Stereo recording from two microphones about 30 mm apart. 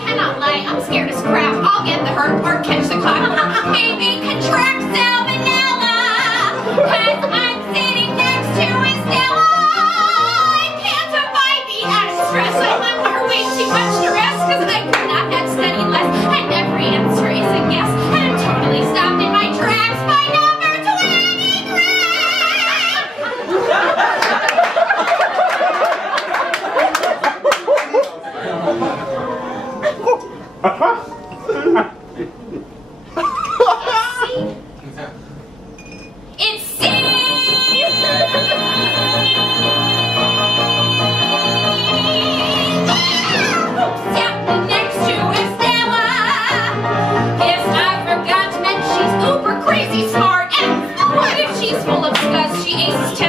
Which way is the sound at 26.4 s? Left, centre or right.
Centre.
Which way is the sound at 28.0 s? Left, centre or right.
Centre.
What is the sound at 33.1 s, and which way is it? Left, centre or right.
Neigh, left.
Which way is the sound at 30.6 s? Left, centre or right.
Centre.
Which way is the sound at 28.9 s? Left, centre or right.
Centre.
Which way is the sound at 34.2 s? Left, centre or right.
Centre.